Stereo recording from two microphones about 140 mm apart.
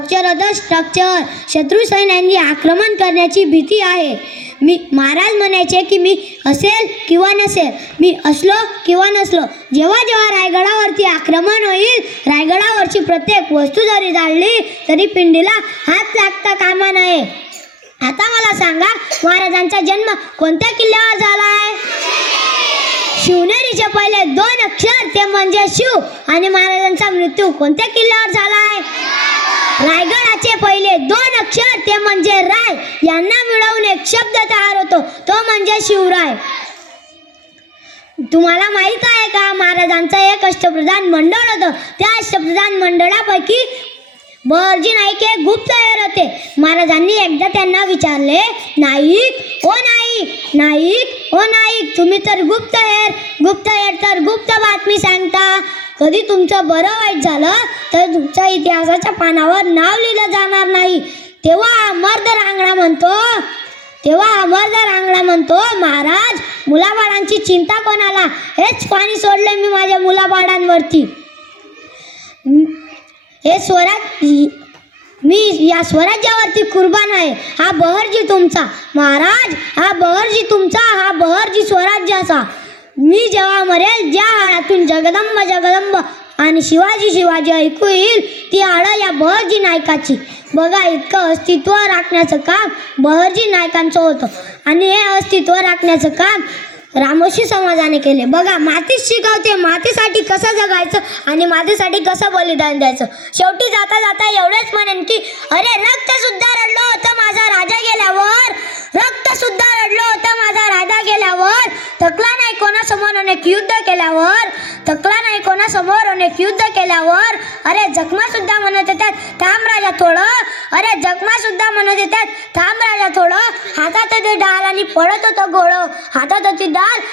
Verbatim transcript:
The structure. शत्रू सैन्यांनी आक्रमण करण्याची भीती आहे. मी महाराज म्हणायचे की मी असेल किंवा नसेल, मी असलो किंवा नसलो, जेव्हा जेव्हा रायगडावरती आक्रमण होईल, रायगडावरची प्रत्येक वस्तू जरी जाळली तरी पिंडीला हात लागता कामा नये. आता मला सांगा, महाराजांचा जन्म कोणत्या किल्ल्यावर झाला आहे? शिवनेरीचे पहिले दोन अक्षर ते म्हणजे शिव. आणि महाराजांचा मृत्यू कोणत्या किल्ल्यावर झाला आहे? रायगडाचे पहिले दोन अक्षर ते म्हणजे राय. यांना मिळवून एक शब्द तयार होतो, तो म्हणजे शिवराय. तुम्हाला माहित आहे का, महाराजांचं एक अष्टप्रधान मंडळ होतं. त्या अष्टप्रधान मंडळापैकी बहरजी नाईक एक गुप्तहेर होते. महाराजांनी एकदा त्यांना विचारले, नाईक ओ नाईक, नाईक ओ नाईक, तुम्ही तर गुप्तहेर, गुप्तहेर तर गुप्त बातमी सांगता. कधी तुमचं बरं वाईट झालं तर तुमच्या इतिहासाच्या पानावर नाव लिहिलं जाणार नाही. तेव्हा अमर्द रांगडा म्हणतो तेव्हा अमर्द रांगडा म्हणतो महाराज, मुलाबाळांची चिंता कोणाला, हेच पाणी सोडले मी माझ्या मुलाबाळांवरती. हे स्वराज मी या स्वराज्यावरती कुर्बान आहे. हा बहरजी तुमचा महाराज, हा बहरजी तुमचा, हा बहरजी स्वराज्याचा. मी जेव्हा मरेल, ज्या हाडातून जगदंब जगदंब आणि शिवाजी शिवाजी ऐकू येईल, ती हाडं या बहरजी नायकाची. बघा, इतकं अस्तित्व राखण्याचं काम बहरजी नायकांचं होतं. आणि हे अस्तित्व राखण्याचं काम रामोशी समाजाने केले. बघा, मातीच शिकवते मातीसाठी कसं जगायचं आणि मातीसाठी कसं बलिदान द्यायचं. शेवटी जाता जाता एवढेच म्हणेन की अरे रक्त सुद्धा रडलं होतं माझा राजा गेल्यावर, रक्त सुद्धा रडलं होतं माझा राजा गेल्यावर. थकला नाही कोणासमोर अनेक युद्ध केल्यावर, थकला नाही कोणासमोर अनेक युद्ध केल्यावर. अरे जखमा सुद्धा म्हणत येतात थांब राजा थोडं, अरे जखमा सुद्धा म्हणत येतात थांब राजा थोडं. हातात ते डाल आणि पडत होतं गोळं, हातात होती डाल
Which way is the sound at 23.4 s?
45° right (ahead or behind).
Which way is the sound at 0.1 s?
55° right (ahead or behind).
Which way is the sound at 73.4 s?
45° right (ahead or behind).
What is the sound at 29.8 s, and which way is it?
A woman's voice, 45° right (ahead or behind).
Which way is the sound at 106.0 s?
45° right (ahead or behind).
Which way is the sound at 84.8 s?
45° right (ahead or behind).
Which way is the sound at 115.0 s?
35° right (ahead or behind).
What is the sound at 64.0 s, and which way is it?
A woman's voice, 40° right (ahead or behind).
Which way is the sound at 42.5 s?
50° right (ahead or behind).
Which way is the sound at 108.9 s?
45° right (ahead or behind).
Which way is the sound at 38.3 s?
50° right (ahead or behind).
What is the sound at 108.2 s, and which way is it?
Baby cry, 40° right (ahead or behind).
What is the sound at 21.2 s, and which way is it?
Child singing, 45° right (ahead or behind).